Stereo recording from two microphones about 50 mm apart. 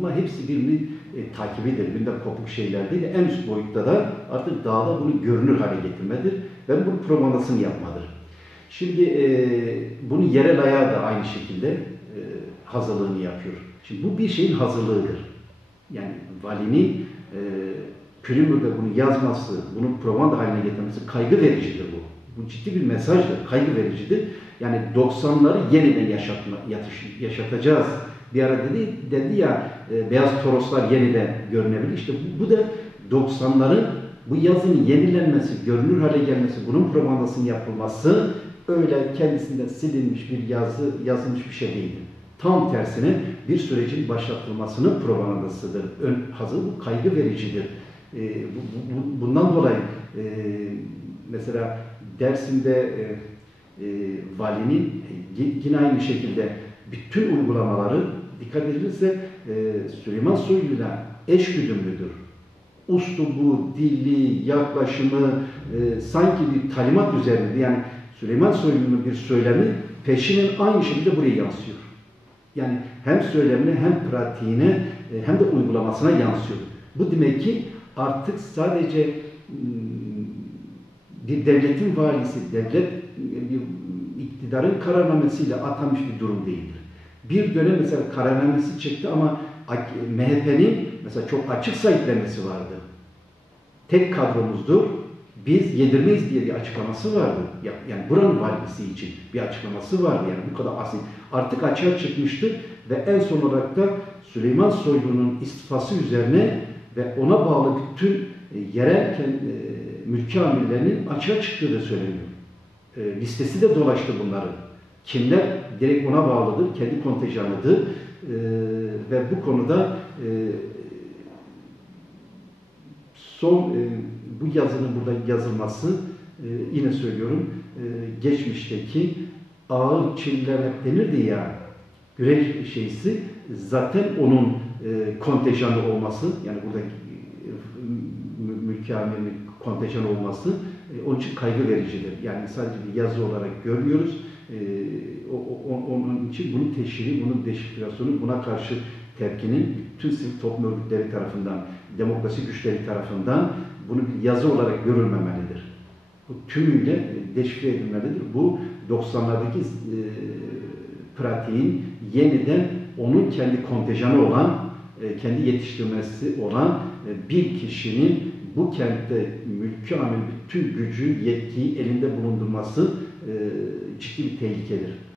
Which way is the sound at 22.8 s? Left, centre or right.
Centre.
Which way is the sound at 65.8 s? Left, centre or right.
Centre.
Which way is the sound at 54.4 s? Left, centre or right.
Centre.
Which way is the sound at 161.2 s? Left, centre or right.
Centre.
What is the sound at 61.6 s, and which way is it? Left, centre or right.
A man's voice, centre.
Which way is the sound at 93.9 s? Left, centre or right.
Centre.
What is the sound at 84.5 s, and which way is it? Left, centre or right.
A man's voice, centre.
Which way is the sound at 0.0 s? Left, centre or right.
Centre.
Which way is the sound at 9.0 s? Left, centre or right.
Centre.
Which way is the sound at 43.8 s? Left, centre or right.
Centre.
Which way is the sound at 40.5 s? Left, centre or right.
Centre.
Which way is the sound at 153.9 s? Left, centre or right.
Centre.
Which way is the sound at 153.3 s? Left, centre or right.
Centre.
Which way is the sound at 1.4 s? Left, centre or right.
Centre.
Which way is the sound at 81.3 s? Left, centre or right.
Centre.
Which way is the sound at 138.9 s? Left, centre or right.
Centre.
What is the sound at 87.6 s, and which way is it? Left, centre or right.
A man's voice, centre.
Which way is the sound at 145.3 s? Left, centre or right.
Centre.